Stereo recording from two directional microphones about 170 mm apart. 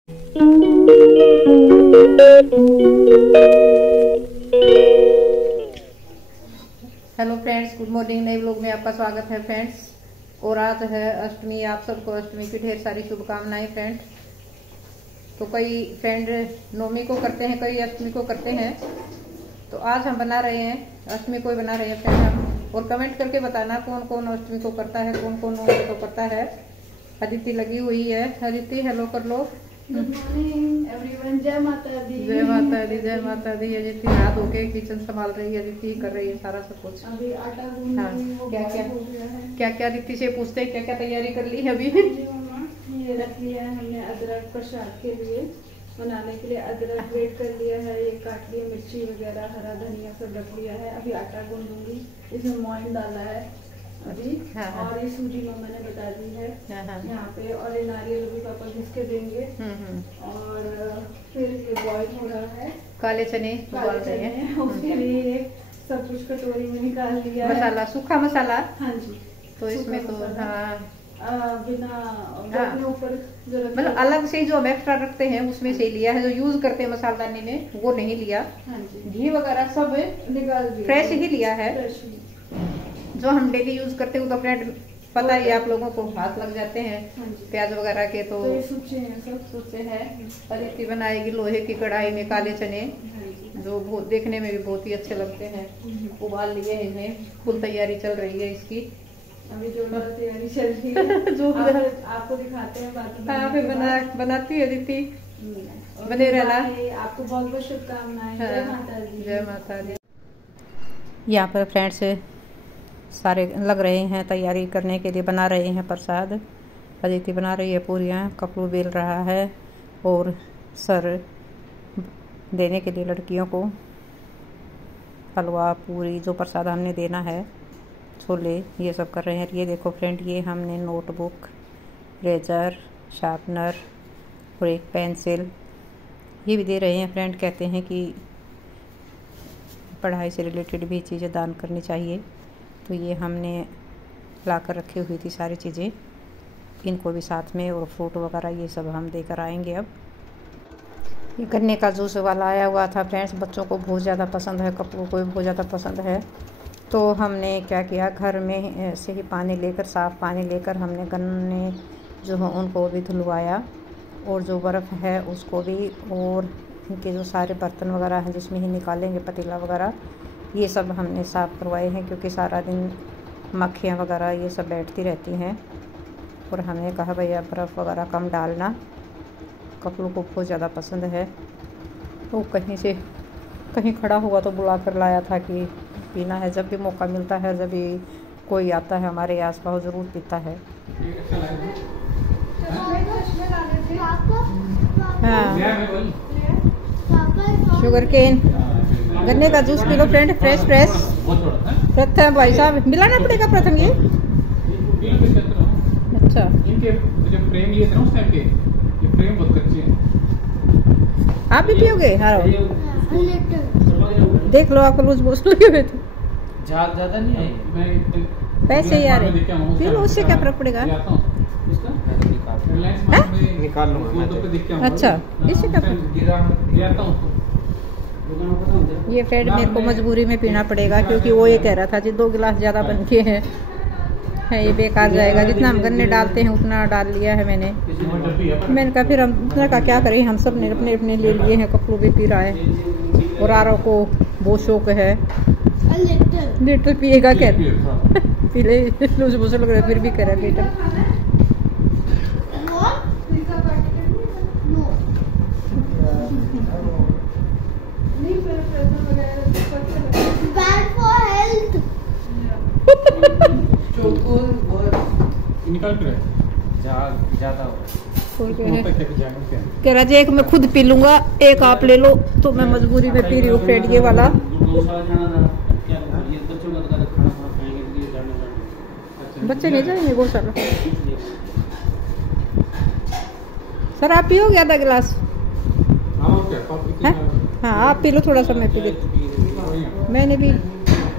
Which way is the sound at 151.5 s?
5° left (ahead or behind).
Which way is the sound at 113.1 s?
10° right (ahead or behind).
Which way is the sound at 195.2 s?
25° right (ahead or behind).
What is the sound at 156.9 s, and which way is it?
A woman's voice, 10° left (ahead or behind).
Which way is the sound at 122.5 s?
10° right (ahead or behind).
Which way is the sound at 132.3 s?
10° right (ahead or behind).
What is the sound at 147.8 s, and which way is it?
A woman's voice, 5° left (ahead or behind).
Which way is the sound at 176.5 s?
10° left (ahead or behind).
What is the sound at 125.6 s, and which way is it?
A woman's voice, 10° right (ahead or behind).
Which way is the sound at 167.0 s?
10° left (ahead or behind).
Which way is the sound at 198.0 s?
10° right (ahead or behind).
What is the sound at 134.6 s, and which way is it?
A woman's voice, 10° right (ahead or behind).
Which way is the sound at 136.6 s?
5° right (ahead or behind).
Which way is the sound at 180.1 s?
10° left (ahead or behind).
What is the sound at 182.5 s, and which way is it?
Speech, 10° left (ahead or behind).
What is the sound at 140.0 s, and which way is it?
A woman's voice, 5° right (ahead or behind).